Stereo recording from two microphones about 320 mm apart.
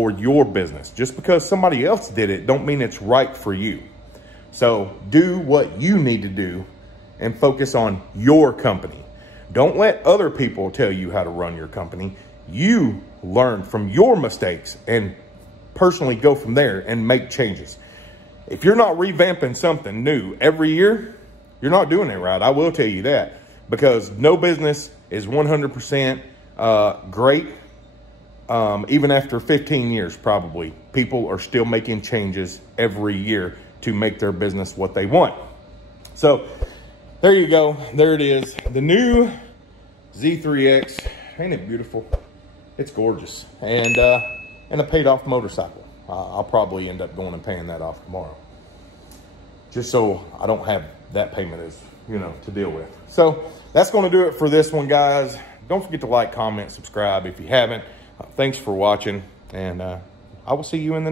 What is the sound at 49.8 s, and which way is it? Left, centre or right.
A man's voice, centre.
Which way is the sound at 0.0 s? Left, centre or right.
Centre.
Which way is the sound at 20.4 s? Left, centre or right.
Centre.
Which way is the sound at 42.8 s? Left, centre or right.
Left.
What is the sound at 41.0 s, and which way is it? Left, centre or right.
Speech, left.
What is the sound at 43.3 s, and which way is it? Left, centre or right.
A man's voice, centre.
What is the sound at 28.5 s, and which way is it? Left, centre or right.
Speech, centre.